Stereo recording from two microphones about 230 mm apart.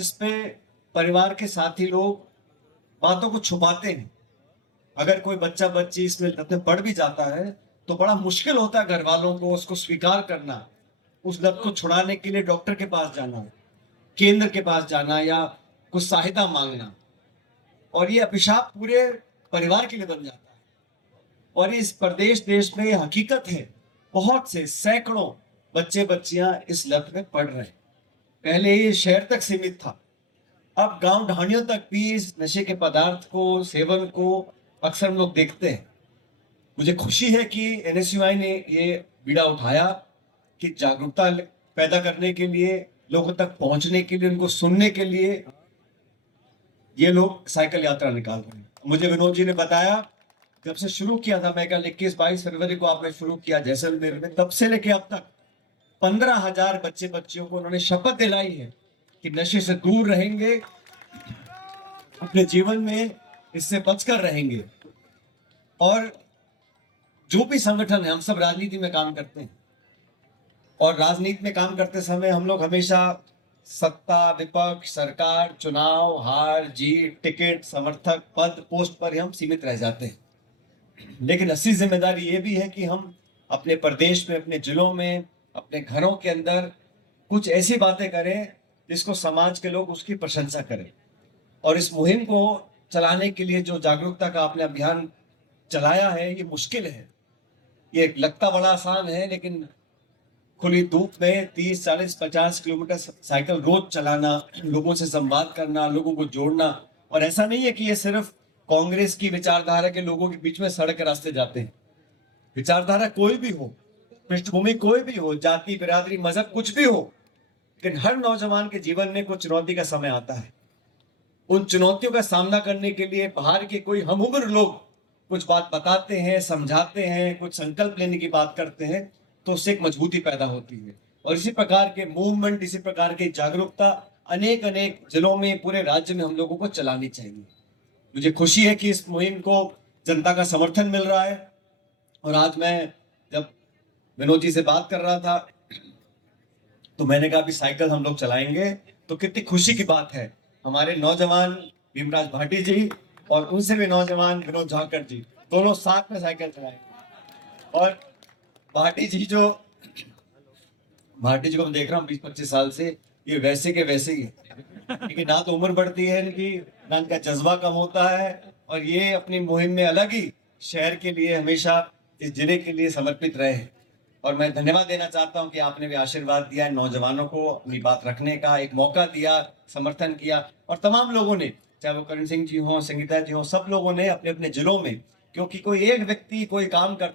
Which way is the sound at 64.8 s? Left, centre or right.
Right.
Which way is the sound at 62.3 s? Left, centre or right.
Left.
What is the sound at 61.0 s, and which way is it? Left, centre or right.
Run, right.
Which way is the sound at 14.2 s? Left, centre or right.
Left.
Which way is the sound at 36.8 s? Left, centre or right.
Left.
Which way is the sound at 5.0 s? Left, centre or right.
Left.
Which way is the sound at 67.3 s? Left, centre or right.
Left.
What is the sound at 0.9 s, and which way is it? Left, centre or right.
A man's voice, left.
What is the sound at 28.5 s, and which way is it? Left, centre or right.
Speech, left.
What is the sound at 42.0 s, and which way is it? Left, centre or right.
Speech, left.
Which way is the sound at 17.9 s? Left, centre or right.
Left.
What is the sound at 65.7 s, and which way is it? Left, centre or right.
Speech, left.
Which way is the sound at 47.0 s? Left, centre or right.
Left.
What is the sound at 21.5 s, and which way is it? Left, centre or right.
A man's voice, left.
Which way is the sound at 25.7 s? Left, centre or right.
Left.